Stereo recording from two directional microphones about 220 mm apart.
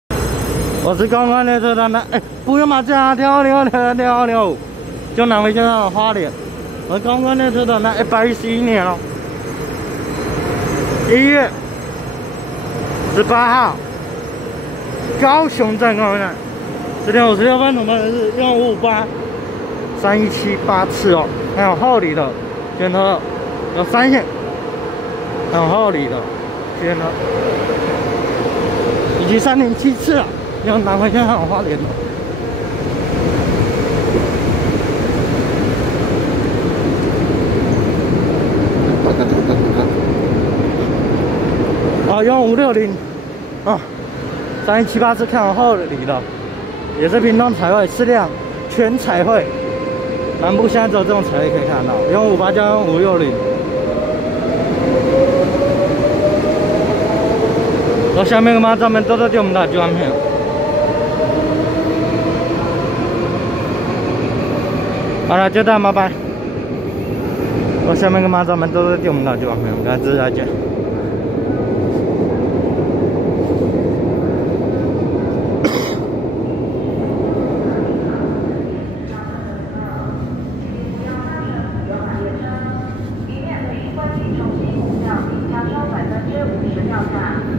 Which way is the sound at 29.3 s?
20° right (ahead or behind).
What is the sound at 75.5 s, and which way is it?
Cough, 20° right (ahead or behind).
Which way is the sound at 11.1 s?
10° left (ahead or behind).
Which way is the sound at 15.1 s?
15° left (ahead or behind).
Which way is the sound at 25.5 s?
20° left (ahead or behind).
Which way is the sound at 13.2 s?
15° left (ahead or behind).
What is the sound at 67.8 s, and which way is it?
Speech, 15° right (ahead or behind).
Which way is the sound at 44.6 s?
15° right (ahead or behind).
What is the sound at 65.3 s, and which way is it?
Speech, centre (ahead or behind).